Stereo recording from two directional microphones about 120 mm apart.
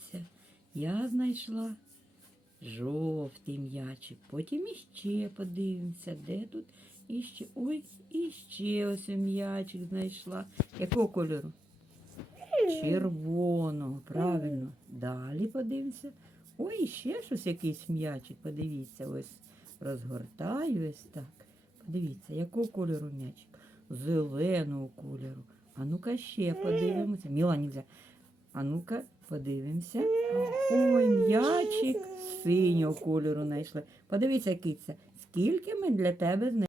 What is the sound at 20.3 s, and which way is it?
Speech, 20° right (ahead or behind).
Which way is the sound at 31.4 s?
40° right (ahead or behind).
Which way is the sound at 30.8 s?
20° right (ahead or behind).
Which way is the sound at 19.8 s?
30° right (ahead or behind).